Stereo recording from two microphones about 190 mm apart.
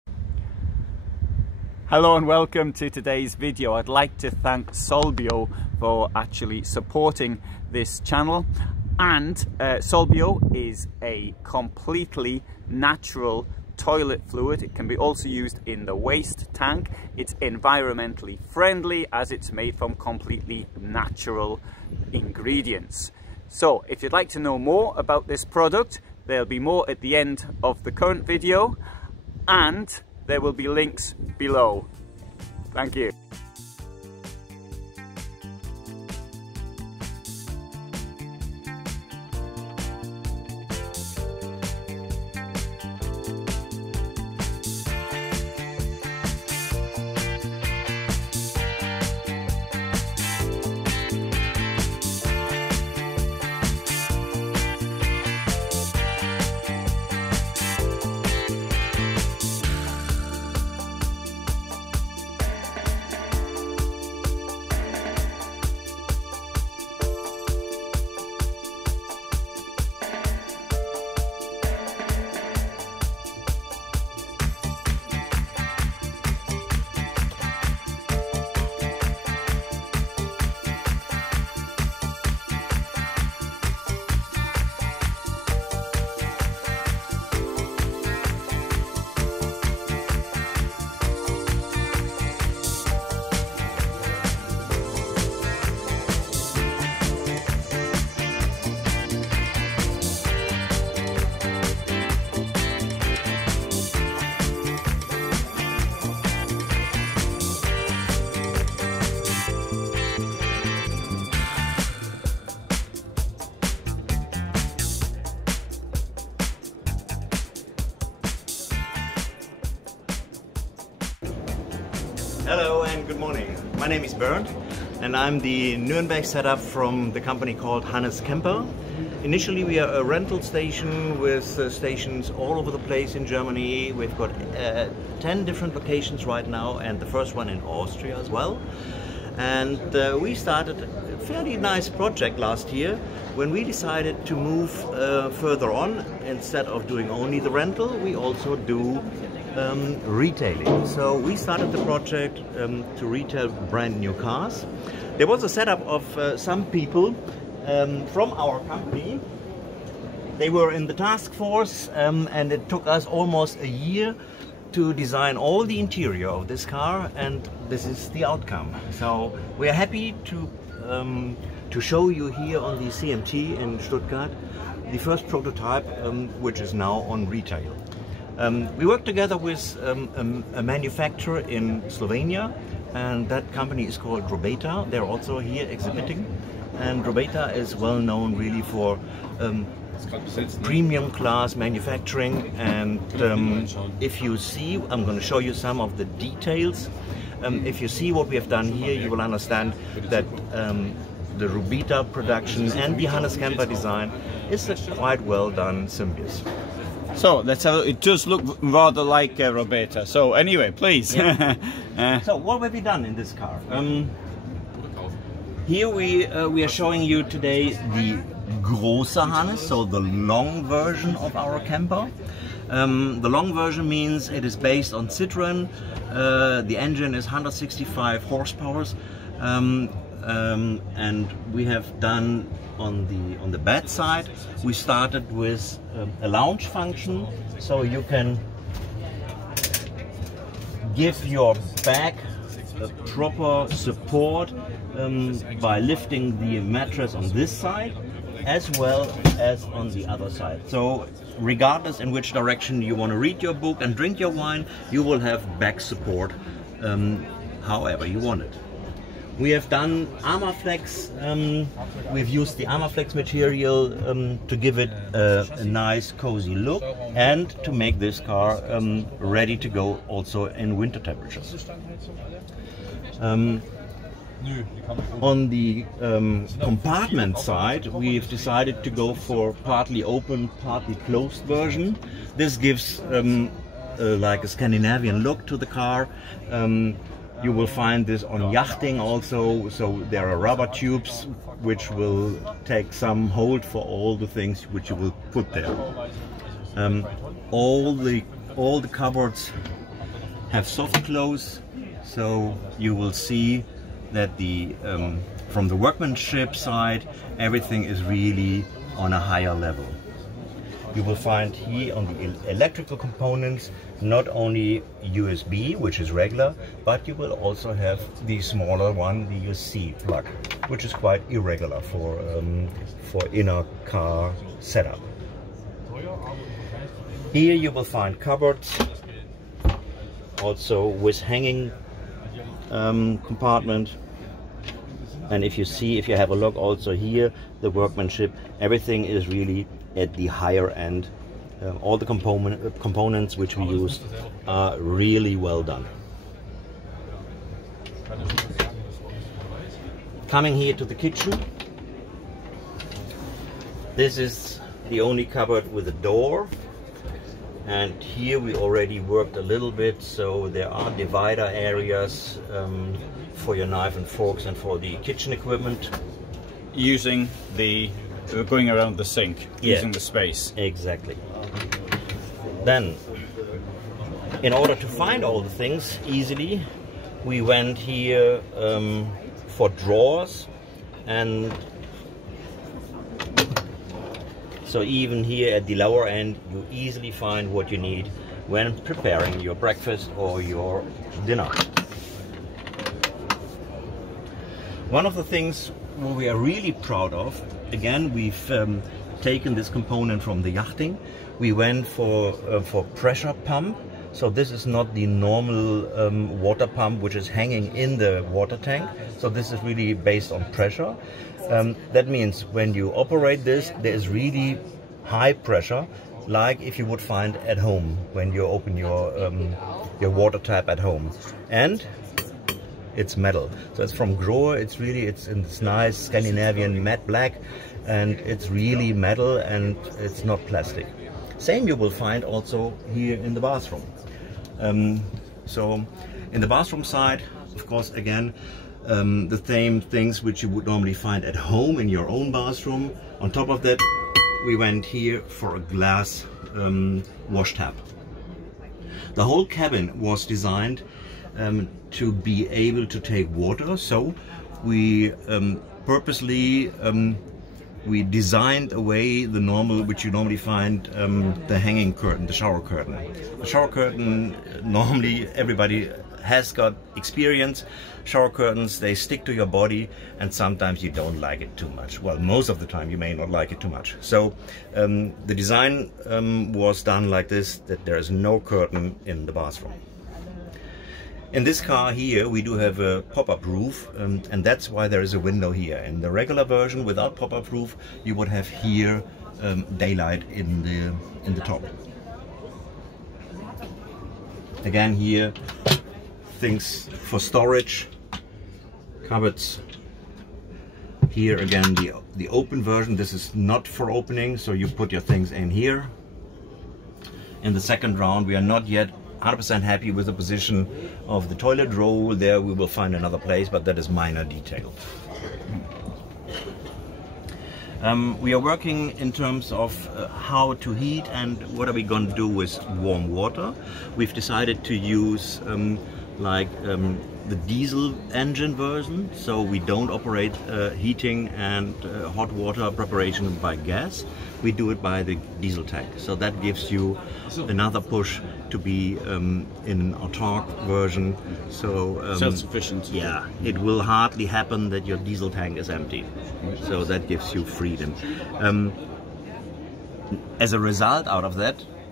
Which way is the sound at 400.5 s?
55° right (ahead or behind).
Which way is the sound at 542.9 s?
Centre (ahead or behind).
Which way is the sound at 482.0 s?
60° left (ahead or behind).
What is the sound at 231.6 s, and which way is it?
Speech, 35° left (ahead or behind).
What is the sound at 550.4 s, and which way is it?
Speech, 20° right (ahead or behind).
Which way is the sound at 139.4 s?
Centre (ahead or behind).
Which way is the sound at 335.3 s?
30° right (ahead or behind).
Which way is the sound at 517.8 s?
10° left (ahead or behind).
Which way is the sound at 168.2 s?
5° left (ahead or behind).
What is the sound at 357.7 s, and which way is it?
Speech, 15° right (ahead or behind).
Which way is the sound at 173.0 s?
15° right (ahead or behind).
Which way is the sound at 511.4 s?
40° left (ahead or behind).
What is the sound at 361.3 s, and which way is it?
Speech, 20° right (ahead or behind).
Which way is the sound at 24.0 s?
15° left (ahead or behind).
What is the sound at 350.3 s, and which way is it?
Speech, 25° right (ahead or behind).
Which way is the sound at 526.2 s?
Centre (ahead or behind).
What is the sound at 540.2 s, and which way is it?
Speech, centre (ahead or behind).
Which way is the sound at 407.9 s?
60° right (ahead or behind).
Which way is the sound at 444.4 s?
50° left (ahead or behind).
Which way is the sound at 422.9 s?
60° right (ahead or behind).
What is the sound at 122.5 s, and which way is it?
Speech, centre (ahead or behind).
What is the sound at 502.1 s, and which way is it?
Speech, 40° left (ahead or behind).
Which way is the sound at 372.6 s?
35° right (ahead or behind).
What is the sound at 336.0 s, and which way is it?
A man's voice, 30° right (ahead or behind).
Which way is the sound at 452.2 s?
50° left (ahead or behind).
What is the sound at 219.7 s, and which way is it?
A man's voice, 20° right (ahead or behind).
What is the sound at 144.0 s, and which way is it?
Speech, 5° left (ahead or behind).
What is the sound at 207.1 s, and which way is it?
Speech, 20° left (ahead or behind).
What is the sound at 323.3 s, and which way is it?
Speech, 60° right (ahead or behind).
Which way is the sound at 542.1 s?
25° left (ahead or behind).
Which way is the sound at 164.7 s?
15° left (ahead or behind).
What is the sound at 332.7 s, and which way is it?
Speech, 20° right (ahead or behind).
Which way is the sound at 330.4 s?
25° right (ahead or behind).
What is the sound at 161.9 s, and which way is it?
Speech, 5° left (ahead or behind).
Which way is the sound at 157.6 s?
Centre (ahead or behind).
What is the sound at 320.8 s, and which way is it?
Speech, 60° right (ahead or behind).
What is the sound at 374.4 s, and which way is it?
Speech, 45° right (ahead or behind).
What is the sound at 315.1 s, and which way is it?
Speech, 60° right (ahead or behind).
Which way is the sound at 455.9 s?
65° left (ahead or behind).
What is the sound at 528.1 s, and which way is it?
Speech, centre (ahead or behind).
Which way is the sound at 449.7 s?
50° left (ahead or behind).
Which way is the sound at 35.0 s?
Centre (ahead or behind).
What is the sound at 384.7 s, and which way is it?
Speech, 40° right (ahead or behind).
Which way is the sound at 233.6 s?
5° left (ahead or behind).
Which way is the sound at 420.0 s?
60° right (ahead or behind).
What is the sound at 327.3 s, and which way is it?
Speech, 55° right (ahead or behind).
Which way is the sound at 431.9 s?
65° right (ahead or behind).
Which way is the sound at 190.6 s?
Centre (ahead or behind).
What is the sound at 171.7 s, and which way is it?
A man's voice, centre (ahead or behind).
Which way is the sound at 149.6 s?
10° left (ahead or behind).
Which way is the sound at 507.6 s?
50° left (ahead or behind).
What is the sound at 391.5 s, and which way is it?
Speech, centre (ahead or behind).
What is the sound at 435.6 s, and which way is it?
Speech, 70° left (ahead or behind).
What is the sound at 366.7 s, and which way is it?
Speech, 15° left (ahead or behind).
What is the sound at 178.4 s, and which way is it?
A man's voice, centre (ahead or behind).